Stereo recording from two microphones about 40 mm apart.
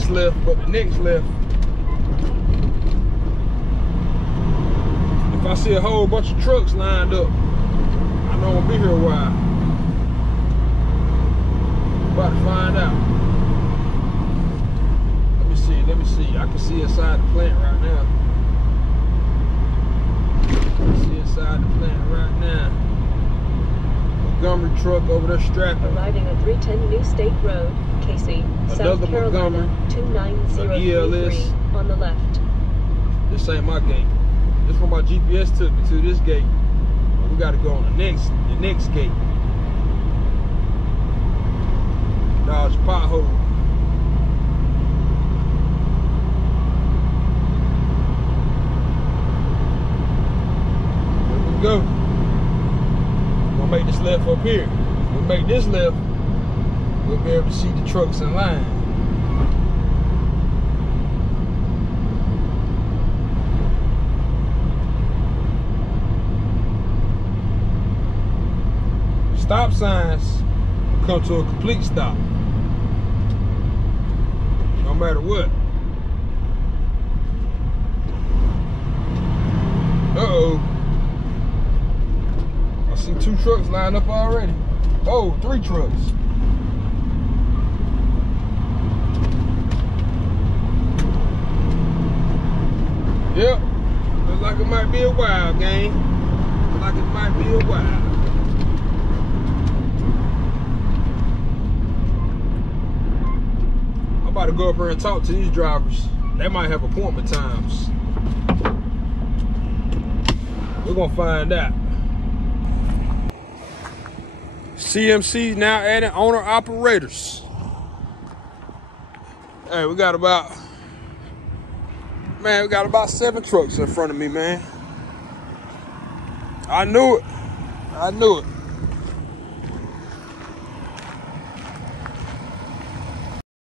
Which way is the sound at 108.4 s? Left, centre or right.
Right.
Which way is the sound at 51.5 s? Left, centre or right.
Right.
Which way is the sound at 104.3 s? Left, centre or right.
Centre.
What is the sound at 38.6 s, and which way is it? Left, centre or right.
Speech, centre.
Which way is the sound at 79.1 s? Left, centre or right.
Right.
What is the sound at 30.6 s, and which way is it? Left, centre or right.
Speech, centre.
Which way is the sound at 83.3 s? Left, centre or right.
Right.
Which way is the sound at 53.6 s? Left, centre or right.
Right.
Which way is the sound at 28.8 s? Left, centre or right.
Centre.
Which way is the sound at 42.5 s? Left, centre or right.
Right.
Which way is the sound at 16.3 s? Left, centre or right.
Right.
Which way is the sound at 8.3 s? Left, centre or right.
Right.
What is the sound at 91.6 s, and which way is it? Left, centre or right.
Vehicle, right.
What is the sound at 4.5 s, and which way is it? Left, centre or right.
Vehicle, right.